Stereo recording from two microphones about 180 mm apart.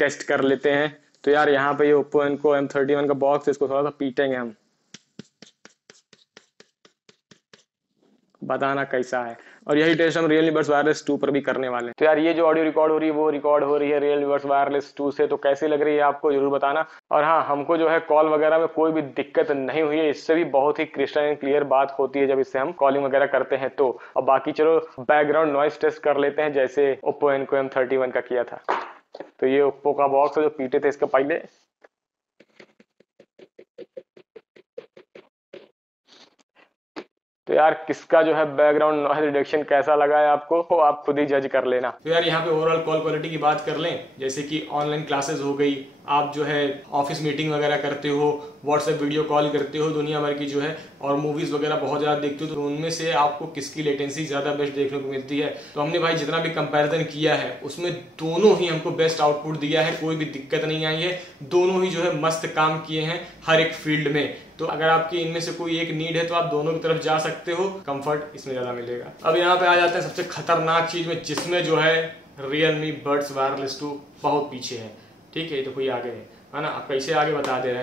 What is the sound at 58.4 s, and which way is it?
A man's voice, 5° right (ahead or behind).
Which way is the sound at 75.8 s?
5° right (ahead or behind).